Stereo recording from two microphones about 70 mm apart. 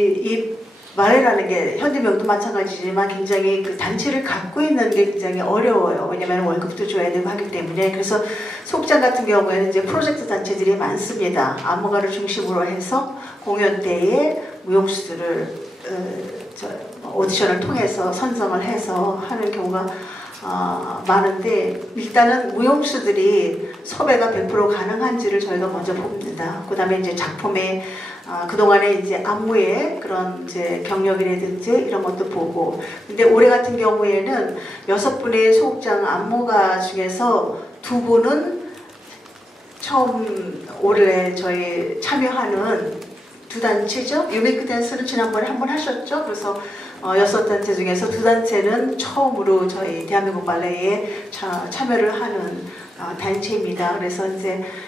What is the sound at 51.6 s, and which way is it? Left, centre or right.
A woman's voice, centre.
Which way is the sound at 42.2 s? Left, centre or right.
Centre.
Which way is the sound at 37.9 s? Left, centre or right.
Centre.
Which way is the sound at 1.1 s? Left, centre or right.
Centre.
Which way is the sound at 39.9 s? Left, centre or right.
Left.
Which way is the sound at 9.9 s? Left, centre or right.
Centre.